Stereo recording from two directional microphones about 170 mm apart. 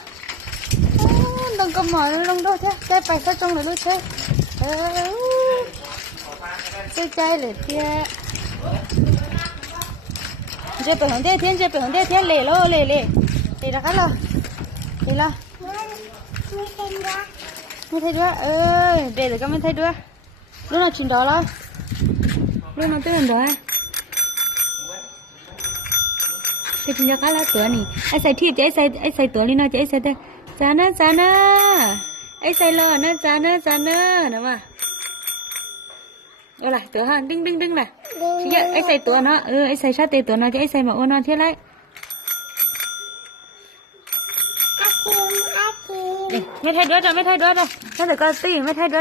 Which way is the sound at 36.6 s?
60° right (ahead or behind).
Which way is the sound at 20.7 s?
25° right (ahead or behind).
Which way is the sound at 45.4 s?
30° right (ahead or behind).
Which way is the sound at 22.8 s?
60° right (ahead or behind).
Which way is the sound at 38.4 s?
60° right (ahead or behind).